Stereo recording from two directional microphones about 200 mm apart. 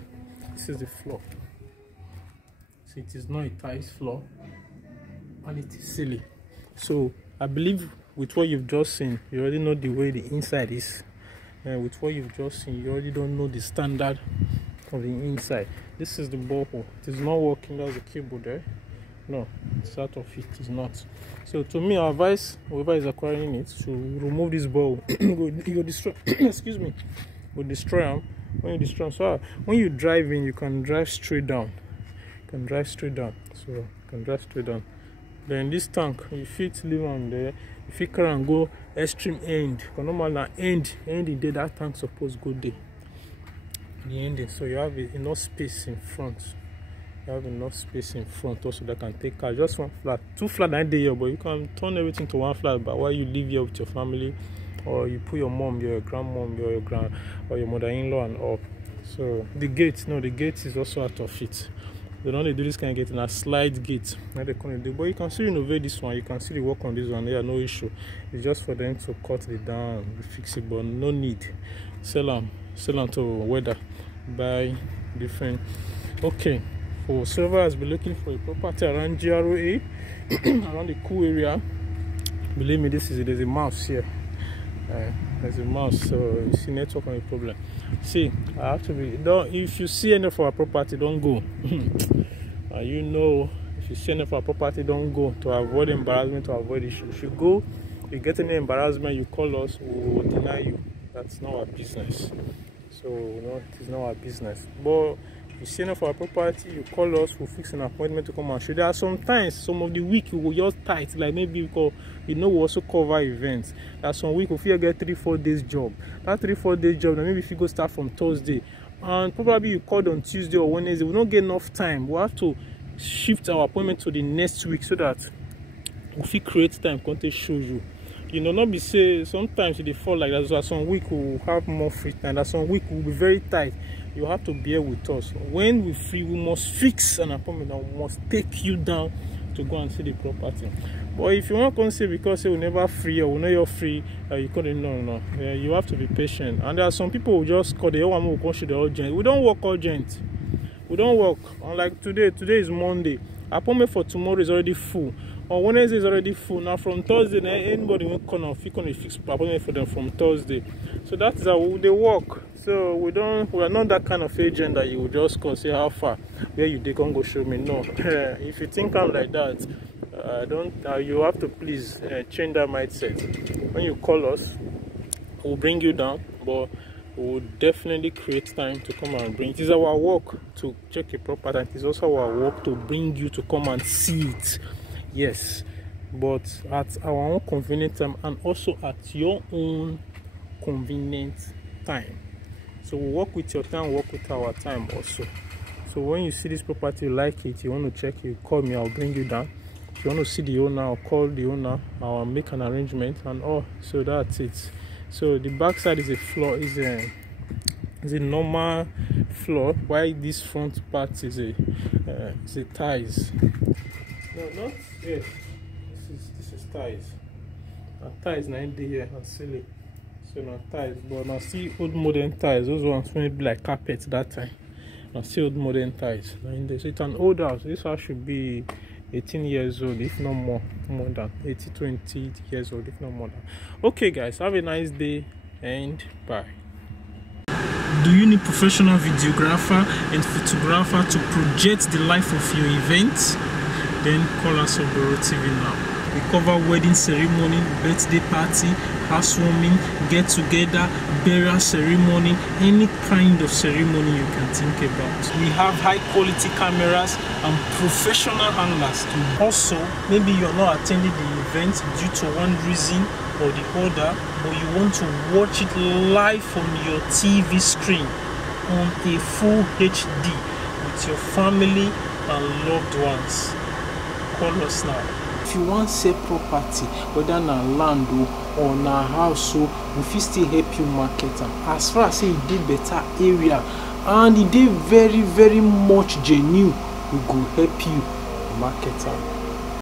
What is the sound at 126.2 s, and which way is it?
Speech, 30° right (ahead or behind).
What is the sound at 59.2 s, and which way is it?
Speech, 20° right (ahead or behind).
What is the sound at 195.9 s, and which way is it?
Speech, 10° right (ahead or behind).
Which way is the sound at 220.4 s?
5° left (ahead or behind).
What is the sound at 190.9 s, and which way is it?
Speech, 25° right (ahead or behind).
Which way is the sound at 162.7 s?
15° right (ahead or behind).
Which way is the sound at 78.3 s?
35° right (ahead or behind).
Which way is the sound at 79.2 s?
10° right (ahead or behind).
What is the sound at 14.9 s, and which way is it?
Speech, 15° right (ahead or behind).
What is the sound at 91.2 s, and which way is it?
Speech, 40° right (ahead or behind).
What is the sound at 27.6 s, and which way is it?
Speech, 5° right (ahead or behind).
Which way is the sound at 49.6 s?
15° right (ahead or behind).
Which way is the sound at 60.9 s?
30° right (ahead or behind).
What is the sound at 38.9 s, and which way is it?
Speech, centre (ahead or behind).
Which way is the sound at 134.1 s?
20° right (ahead or behind).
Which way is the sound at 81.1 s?
30° right (ahead or behind).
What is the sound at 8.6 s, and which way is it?
Speech, 5° right (ahead or behind).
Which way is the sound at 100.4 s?
15° right (ahead or behind).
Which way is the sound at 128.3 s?
40° right (ahead or behind).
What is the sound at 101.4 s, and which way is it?
Speech, 30° right (ahead or behind).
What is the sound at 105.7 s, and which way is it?
Speech, centre (ahead or behind).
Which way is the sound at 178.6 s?
30° right (ahead or behind).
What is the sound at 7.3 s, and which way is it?
Speech, 30° right (ahead or behind).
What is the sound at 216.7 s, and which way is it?
Speech, 10° right (ahead or behind).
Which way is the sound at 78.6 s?
25° right (ahead or behind).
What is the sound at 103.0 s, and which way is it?
Speech, 15° right (ahead or behind).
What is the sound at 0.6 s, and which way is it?
Speech, 10° right (ahead or behind).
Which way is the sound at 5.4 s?
15° right (ahead or behind).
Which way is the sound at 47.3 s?
10° right (ahead or behind).